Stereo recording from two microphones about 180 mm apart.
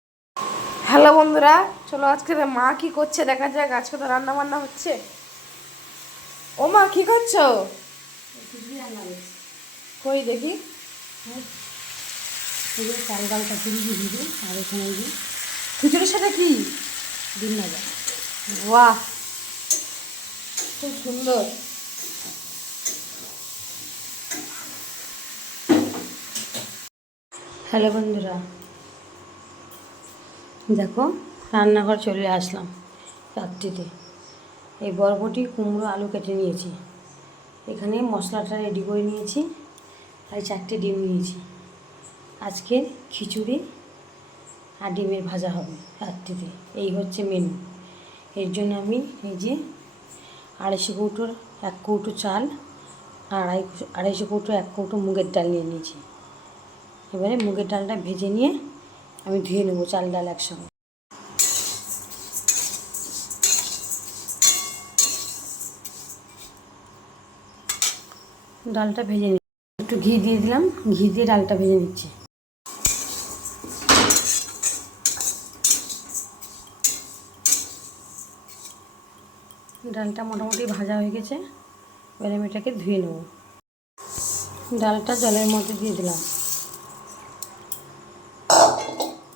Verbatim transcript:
Hello বন্ধুরা, চলো আজকে মা কি করছে দেখা যাক। আজকে তো রান্না বান্না হচ্ছে। ও মা কি করছো? কই দেখি। চাল ডালটা খিচুড়ি দিবি আর এখানে খিচুড়ির সাথে কি ডিম ভাজা। বাহ, খুব সুন্দর। হ্যালো বন্ধুরা, দেখো রান্নাঘর চলে আসলাম রাত্রিতে। এই বরবটি কুমড়ো আলু কেটে নিয়েছি, এখানে মশলাটা রেডি করে নিয়েছি, আর চারটে ডিম নিয়েছি। আজকে খিচুড়ি আর ডিমের ভাজা হবে রাত্রিতে, এই হচ্ছে মেনু। এর জন্য আমি এই যে আড়াইশো কৌটোর এক কৌটো চাল আর আড়াই আড়াইশো কৌটো এক কৌটো মুগের ডাল নিয়ে নিয়েছি। এবারে মুগের ডালটা ভেজে নিয়ে আমি ধুয়ে নেবো চাল ডাল একসঙ্গে। ডালটা ভেজে নিই, একটু ঘি দিয়ে দিলাম, ঘি দিয়ে ডালটা ভেজে নিচ্ছি। ডালটা মোটামুটি ভাজা হয়ে গেছে, এবারে আমি এটাকে ধুয়ে নেব। ডালটা জলের মধ্যে দিয়ে দিলাম।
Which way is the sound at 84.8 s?
Centre (ahead or behind).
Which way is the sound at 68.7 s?
10° right (ahead or behind).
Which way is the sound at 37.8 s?
10° right (ahead or behind).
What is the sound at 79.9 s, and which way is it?
A woman's voice, 5° right (ahead or behind).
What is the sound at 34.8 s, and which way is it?
Speech, 10° right (ahead or behind).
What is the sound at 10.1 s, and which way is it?
A woman's voice, 25° left (ahead or behind).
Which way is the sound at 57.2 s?
10° right (ahead or behind).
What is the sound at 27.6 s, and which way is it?
Speech, 15° right (ahead or behind).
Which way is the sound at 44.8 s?
10° right (ahead or behind).